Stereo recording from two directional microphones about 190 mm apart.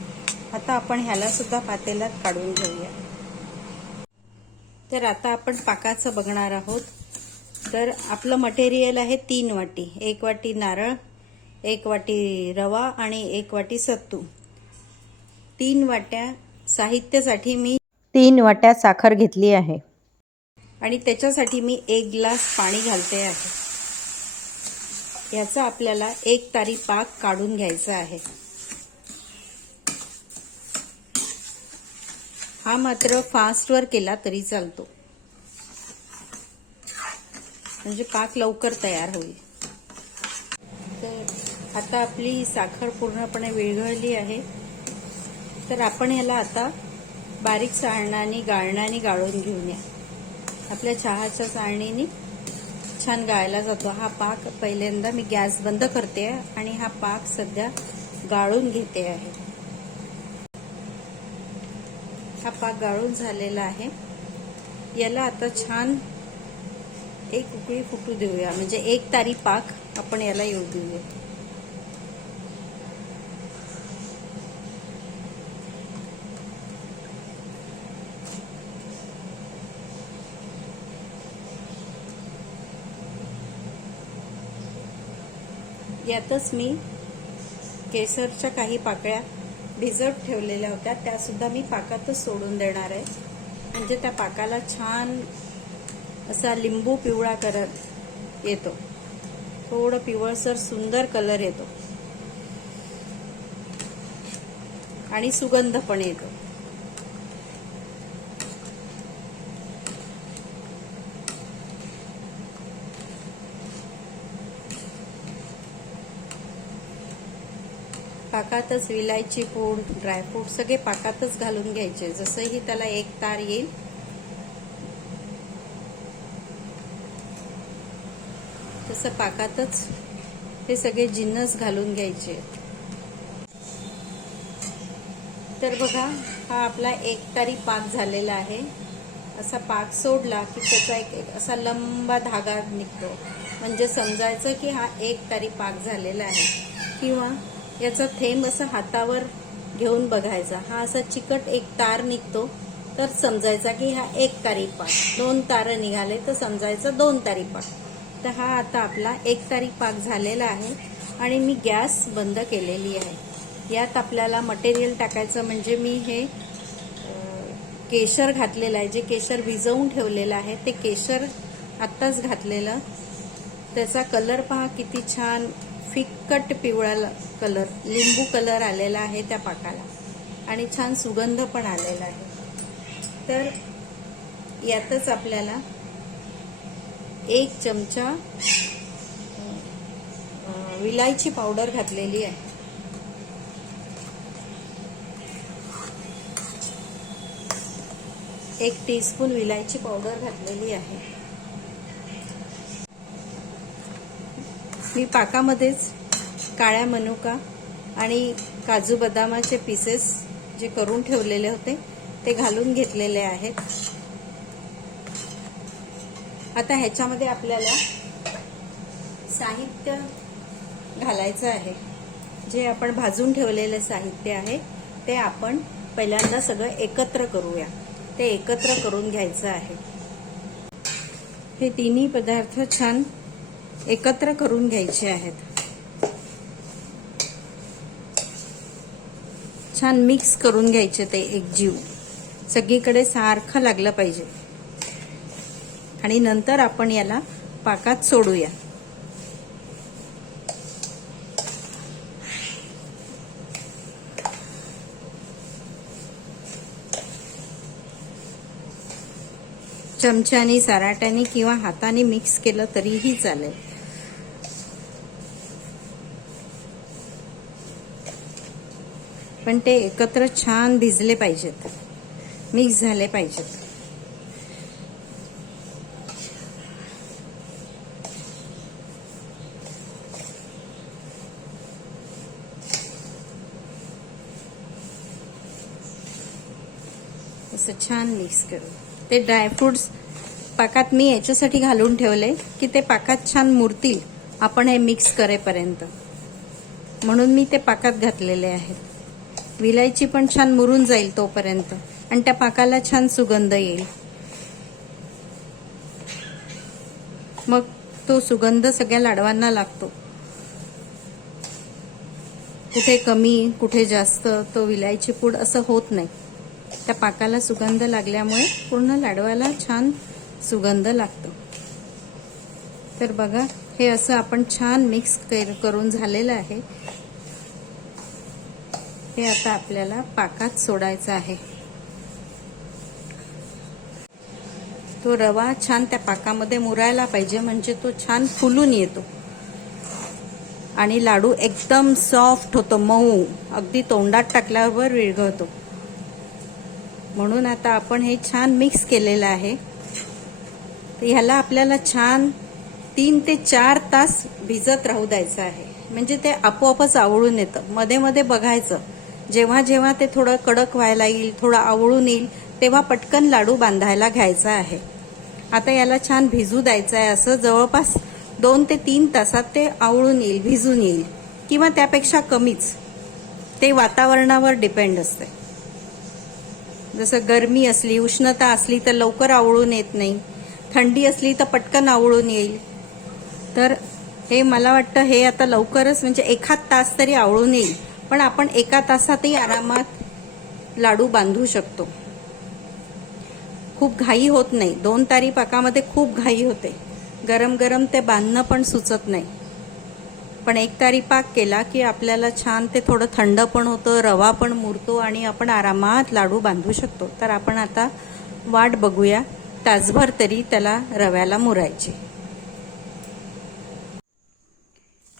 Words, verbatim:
आता आपण ह्याला सुद्धा पातेल्यात काढून घेऊया. तर आता आपण पाकाचं बघणार आहोत. तर आपलं मटेरियल आहे तीन वाटी. एक वाटी नारळ, एक वाटी रवा आणि एक वाटी सत्तू. तीन वाट्या साहित्यासाठी मी तीन वाट्या साखर घेतली आहे आणि त्याच्यासाठी मी एक ग्लास पाणी घालते आहे. याचा आपल्याला एक तारी पाक काढून घ्यायचा आहे. हा मात्र फास्टवर केला तरी चालतो, म्हणजे पाक लवकर तयार होईल. तर आता आपली साखर पूर्णपणे विरघळली आहे. तर आपण याला आता बारीक चाळणाने गाळणाने गाळून घेऊया. आपल्या चहाच्या चाळणीने छान गाळला जातो. हा पाक पहिल्यांदा मी गॅस बंद करते आणि हा पाक सध्या गाळून घेते आहे. हा पाक गाळून झालेला आहे. याला आता छान एक उकळी फुटू देऊया, म्हणजे एक तारी पाक आपण याला येऊ देऊया. यातच मी केसरच्या काही पाकळ्या भिजत ठेवलेल्या होत्या, त्या सुद्धा मी पाकातच सोडून देणार आहे. म्हणजे त्या पाकाला छान असा लिंबू पिवळा कलर येतो, थोडं पिवळसर सुंदर कलर येतो आणि सुगंध पण येतो. पाकातच विलायची पूड, ड्रायफ्रूट सगळे पाकातच घालून घ्यायचे. जसंही त्याला एक तार येईल तसं पाकातच हे सगळे जिन्नस घालून घ्यायचे. तर बघा, हा आपला एक तारी पाक झालेला आहे. असा पाक सोडला की त्याचा एक असा लंबा धागा निघतो, म्हणजे समजायचं की हा एक तारी पाक झालेला आहे. किंवा याचा थेंब असं हातावर घेऊन बघायचा. हा असा चिकट एक तार निघतो तर समजायचा की हा एक तारी पाक. दोन तार निघाले तर समजायचं दोन तारी पाक. तर हा आता आपला एक तारी पाक झालेला आहे आणि मी गॅस बंद केलेली आहे. यात आपल्याला मटेरियल टाकायचं, म्हणजे मी हे केशर घातलेलं आहे. जे केशर भिजवून ठेवलेलं आहे ते केशर आत्ताच घातलेलं. त्याचा कलर पहा किती छान फिक्कट पिवळा कलर, लिंबू कलर आलेला आहे त्या पाकाला आणि छान सुगंध पण आलेला आहे. तर यातच आपल्याला एक चमचा विलायची पावडर घातलेली आहे. एक टीस्पून विलायची पावडर घातलेली आहे. मी पाकामध्येच काळ्या मनुका आणि काजू बदामाचे पीसेस जे करून ठेवलेले होते ते घालून घेतलेले आहेत. आता ह्याच्यामध्ये आपल्याला साहित्य घालायचं आहे. जे आपण भाजून ठेवलेले साहित्य आहे ते आपण पहिल्यांदा सगळं एकत्र करूया. ते एकत्र करून घ्यायचं आहे. हे तिन्ही पदार्थ छान एकत्र करून घ्यायचे आहेत. छान मिक्स करून घ्यायचे. ते एकजीव सगळीकडे सारखं लागलं पाहिजे. आणि नंतर आपण याला पाकात सोडूया. चमच्यानी, सराट्याने किंवा हाताने मिक्स केलं तरीही चालेल. पण ते एकत्र छान भिजले पाहिजेत, मिक्स झाले पाहिजेत. असं छान मिक्स करू. ते ड्रायफ्रुट्स पाकात मी याच्यासाठी घालून ठेवले की ते पाकात छान मुरतील आपण हे मिक्स करेपर्यंत. म्हणून मी ते पाकात घातलेले आहेत. विलायची पण छान मुरून जाईल तोपर्यंत आणि त्या पाकाला छान सुगंध येईल. मग तो सुगंध सगळ्या लाडवांना लागतो. कुठे कमी कुठे जास्त तो विलायची पूड असं होत नाही. त्या पाकाला सुगंध लागल्यामुळे पूर्ण लाडवाला छान सुगंध लागतो. तर बघा हे असं आपण छान मिक्स करून झालेलं आहे. हे आता आपल्याला पाकात सोडायचं आहे. तो रवा छान त्या पाकामध्ये मुरायला पाहिजे म्हणजे तो छान फुलून येतो आणि लाडू एकदम सॉफ्ट होतो, मऊ, अगदी तोंडात टाकल्यावर विरघळतो. म्हणून आता आपण हे छान मिक्स केलेलं आहे. तर ह्याला आपल्याला छान तीन ते चार तास भिजत राहू द्यायचं आहे. म्हणजे ते आपोआपच आवळून येतं. मध्ये मध्ये बघायचं. जेव्हा जेव्हा ते थोडं कडक व्हायला येईल, थोडं आवळून येईल, तेव्हा पटकन लाडू बांधायला घ्यायचा आहे. आता याला छान भिजू द्यायचं आहे. असं जवळपास दोन ते तीन तासात ते आवळून येईल, भिजून येईल किंवा त्यापेक्षा कमीच. ते वातावरणावर डिपेंड असते. जसं गरमी असली, उष्णता असली तर लवकर आवळून येत नाही. थंडी असली तर पटकन आवळून येईल. तर हे मला वाटतं हे आता लवकरच म्हणजे एखाद तास तरी आवळून येईल. पण आपण एका तासातही आरामात लाडू बांधू शकतो. खूप घाई होत नाही. दोन तारी पाकामध्ये खूप घाई होते. गरम गरम ते बांधणं पण सुचत नाही. पण एक तारी पाक केला की आपल्याला छान ते थोडं थंड पण होतं, रवा पण मुरतो आणि आपण आरामात लाडू बांधू शकतो. तर आपण आता वाट बघूया. तासभर तरी त्याला रव्याला मुरायची.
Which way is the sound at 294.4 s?
50° left (ahead or behind).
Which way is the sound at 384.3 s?
60° left (ahead or behind).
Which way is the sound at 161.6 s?
40° left (ahead or behind).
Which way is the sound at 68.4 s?
45° left (ahead or behind).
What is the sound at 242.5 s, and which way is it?
A woman's voice, 60° left (ahead or behind).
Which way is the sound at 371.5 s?
50° left (ahead or behind).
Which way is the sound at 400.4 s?
60° left (ahead or behind).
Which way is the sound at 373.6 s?
55° left (ahead or behind).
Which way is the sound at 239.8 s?
60° left (ahead or behind).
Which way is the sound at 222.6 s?
55° left (ahead or behind).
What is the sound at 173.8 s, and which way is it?
A woman's voice, 40° left (ahead or behind).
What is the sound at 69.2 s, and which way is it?
A woman's voice, 40° left (ahead or behind).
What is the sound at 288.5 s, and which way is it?
A woman's voice, 55° left (ahead or behind).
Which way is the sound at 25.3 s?
40° left (ahead or behind).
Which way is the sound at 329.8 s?
60° left (ahead or behind).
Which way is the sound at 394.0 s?
55° left (ahead or behind).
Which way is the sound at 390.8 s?
50° left (ahead or behind).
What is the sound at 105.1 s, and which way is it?
A woman's voice, 40° left (ahead or behind).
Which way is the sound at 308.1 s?
60° left (ahead or behind).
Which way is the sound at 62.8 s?
45° left (ahead or behind).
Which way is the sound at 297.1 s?
60° left (ahead or behind).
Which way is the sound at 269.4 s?
60° left (ahead or behind).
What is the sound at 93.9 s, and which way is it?
A woman's voice, 35° left (ahead or behind).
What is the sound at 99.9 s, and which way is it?
A woman's voice, 35° left (ahead or behind).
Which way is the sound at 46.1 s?
35° left (ahead or behind).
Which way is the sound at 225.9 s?
40° left (ahead or behind).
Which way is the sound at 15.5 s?
50° left (ahead or behind).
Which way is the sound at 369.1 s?
60° left (ahead or behind).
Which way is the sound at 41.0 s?
40° left (ahead or behind).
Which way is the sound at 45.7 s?
40° left (ahead or behind).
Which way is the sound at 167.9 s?
45° left (ahead or behind).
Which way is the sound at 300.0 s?
60° left (ahead or behind).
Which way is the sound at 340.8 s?
55° left (ahead or behind).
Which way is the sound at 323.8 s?
60° left (ahead or behind).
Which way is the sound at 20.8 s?
45° left (ahead or behind).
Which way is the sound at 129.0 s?
50° left (ahead or behind).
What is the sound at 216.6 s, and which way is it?
A woman's voice, 45° left (ahead or behind).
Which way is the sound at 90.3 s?
50° left (ahead or behind).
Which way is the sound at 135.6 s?
35° left (ahead or behind).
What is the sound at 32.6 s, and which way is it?
Speech, 45° left (ahead or behind).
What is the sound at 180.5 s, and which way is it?
A woman's voice, 45° left (ahead or behind).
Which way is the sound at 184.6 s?
50° left (ahead or behind).